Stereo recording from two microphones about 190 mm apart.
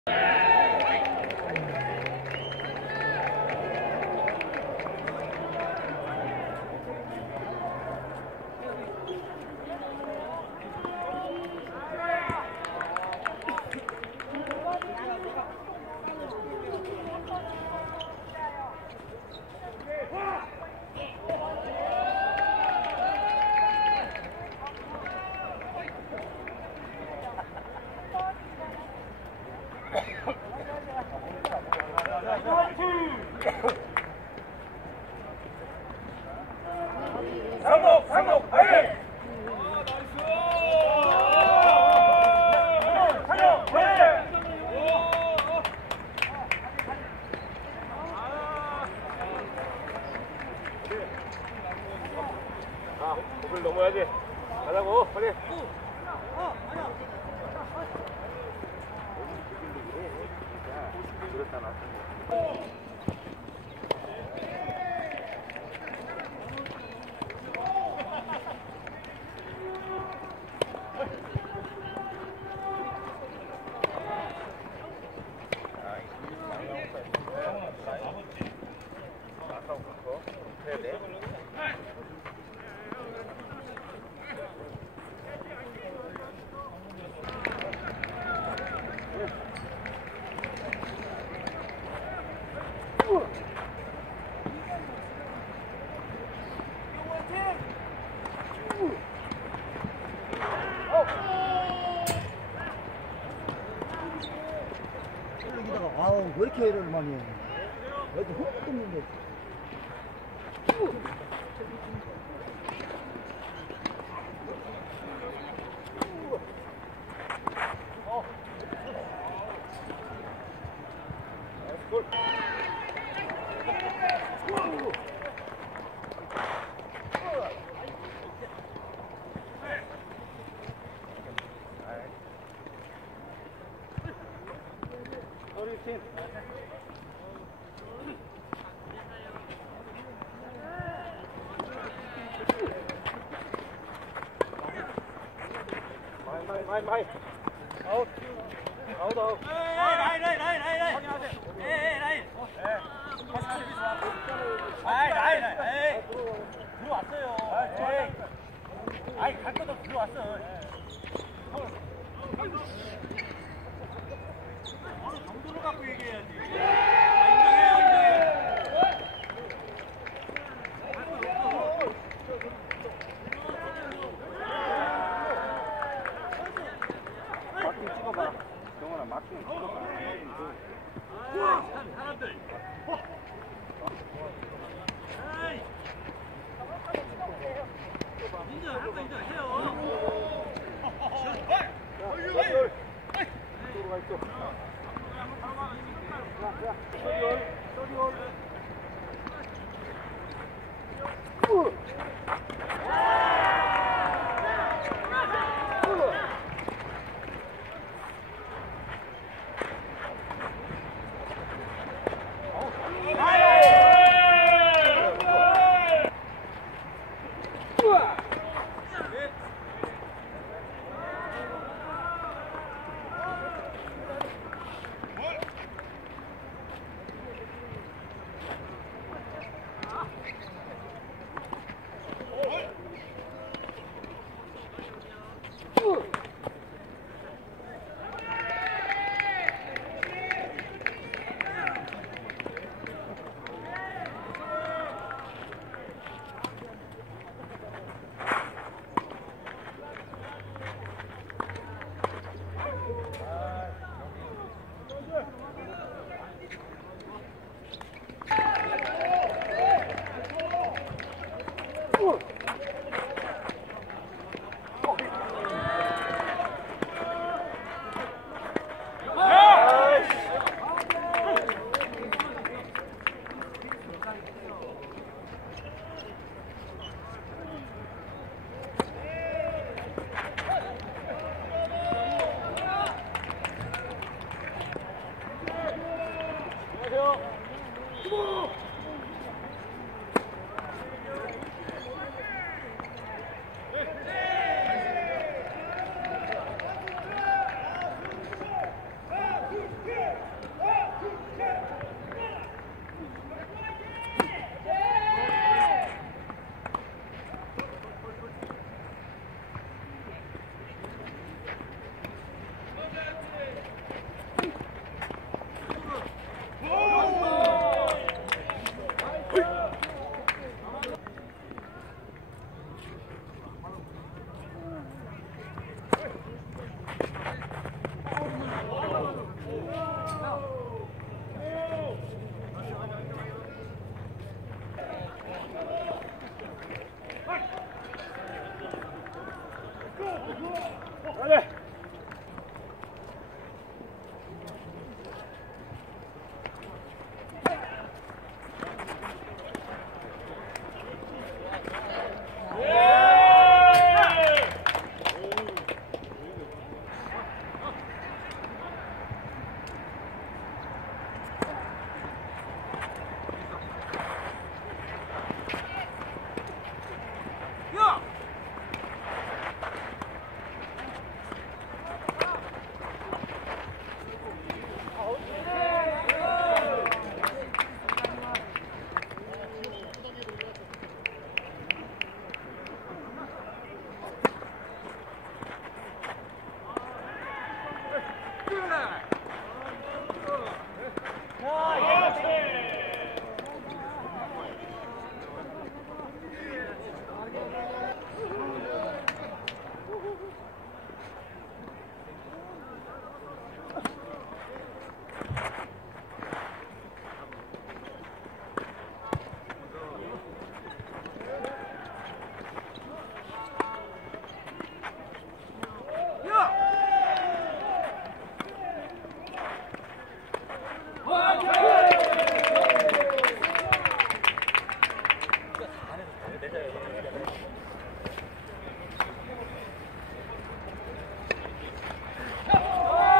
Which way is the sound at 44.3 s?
35° left (ahead or behind).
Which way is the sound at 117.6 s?
10° left (ahead or behind).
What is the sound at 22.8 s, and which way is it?
Run, 50° right (ahead or behind).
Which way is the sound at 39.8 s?
35° left (ahead or behind).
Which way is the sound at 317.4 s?
30° left (ahead or behind).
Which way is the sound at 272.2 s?
30° left (ahead or behind).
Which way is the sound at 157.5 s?
10° right (ahead or behind).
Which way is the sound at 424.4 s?
35° left (ahead or behind).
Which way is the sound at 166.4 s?
55° right (ahead or behind).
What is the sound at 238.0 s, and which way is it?
Run, 55° right (ahead or behind).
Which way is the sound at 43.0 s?
10° left (ahead or behind).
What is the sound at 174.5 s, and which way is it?
Run, centre (ahead or behind).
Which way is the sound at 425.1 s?
30° left (ahead or behind).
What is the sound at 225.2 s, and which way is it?
Run, 50° right (ahead or behind).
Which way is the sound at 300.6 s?
50° right (ahead or behind).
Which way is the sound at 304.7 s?
50° right (ahead or behind).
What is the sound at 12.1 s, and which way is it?
Run, 10° left (ahead or behind).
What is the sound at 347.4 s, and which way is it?
Basketball bounce, 20° left (ahead or behind).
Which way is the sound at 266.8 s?
5° right (ahead or behind).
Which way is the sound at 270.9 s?
35° left (ahead or behind).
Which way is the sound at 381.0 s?
50° right (ahead or behind).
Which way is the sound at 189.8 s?
55° right (ahead or behind).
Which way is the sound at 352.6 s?
35° left (ahead or behind).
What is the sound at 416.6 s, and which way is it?
Run, 55° right (ahead or behind).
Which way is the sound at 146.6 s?
5° right (ahead or behind).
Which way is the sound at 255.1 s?
25° left (ahead or behind).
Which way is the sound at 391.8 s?
35° left (ahead or behind).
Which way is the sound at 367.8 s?
5° right (ahead or behind).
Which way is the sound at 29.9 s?
5° left (ahead or behind).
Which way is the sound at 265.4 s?
5° left (ahead or behind).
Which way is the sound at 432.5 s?
55° right (ahead or behind).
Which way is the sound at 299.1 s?
50° right (ahead or behind).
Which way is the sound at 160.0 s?
5° right (ahead or behind).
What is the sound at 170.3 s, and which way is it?
Run, 55° right (ahead or behind).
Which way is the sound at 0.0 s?
55° right (ahead or behind).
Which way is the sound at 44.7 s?
35° left (ahead or behind).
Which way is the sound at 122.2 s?
55° right (ahead or behind).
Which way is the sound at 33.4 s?
10° left (ahead or behind).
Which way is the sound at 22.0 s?
55° right (ahead or behind).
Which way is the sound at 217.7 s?
25° left (ahead or behind).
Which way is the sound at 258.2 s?
55° right (ahead or behind).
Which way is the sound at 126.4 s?
5° right (ahead or behind).